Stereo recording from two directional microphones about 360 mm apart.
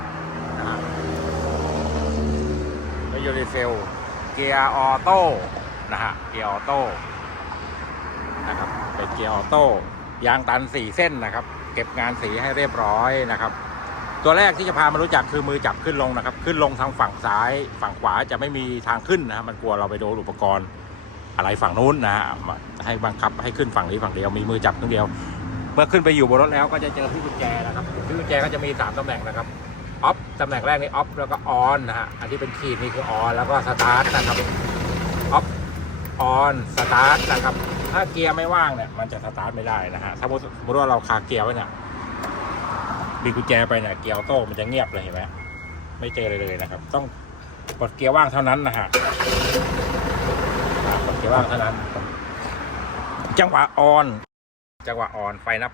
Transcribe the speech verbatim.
นะฮะรถยนต์ดีเซลเกียร์ออโต้นะฮะเกียร์ออโต้นะครับเป็นเกียร์ออโต้ยางตันสี่เส้นนะครับเก็บงานสีให้เรียบร้อยนะครับตัวแรกที่จะพามารู้จักคือมือจับขึ้นลงนะครับขึ้นลงทางฝั่งซ้ายฝั่งขวาจะไม่มีทางขึ้นนะฮะมันกลัวเราไปโดนอุปกรณ์อะไรฝั่งนู้นนะฮะให้บังคับให้ขึ้นฝั่งนี้ฝั่งเดียวมีมือจับทั้งเดียวเมื่อขึ้นไปอยู่บนรถแล้วก็จะเจอที่กุญแจนะครับที่กุญแจก็จะมีสามตำแหน่งนะครับออฟตำแหน่งแรกนี่ออฟแล้วก็ออนนะฮะอันที่เป็นขีดนี่คือออนแล้วก็สตาร์ทนะครับออฟออนสตาร์ทนะครับถ้าเกียร์ไม่ว่างเนี่ยมันจะสตาร์ทไม่ได้นะฮะถ้าสมมติว่าเราคาเกียร์ไว้เนี่ยบีกุญแจไปเนี่ยเกียร์ออโต้มันจะเงียบเลยเห็นไหมไม่เจอเลยเลยนะครับต้องกดเกียร์ว่างเท่านั้นนะฮะกดเกียร์ว่างเท่านั้นจังหวะออนจังหวะออนไฟนับ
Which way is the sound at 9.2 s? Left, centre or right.
Centre.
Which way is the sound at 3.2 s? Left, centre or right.
Centre.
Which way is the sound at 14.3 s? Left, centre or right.
Centre.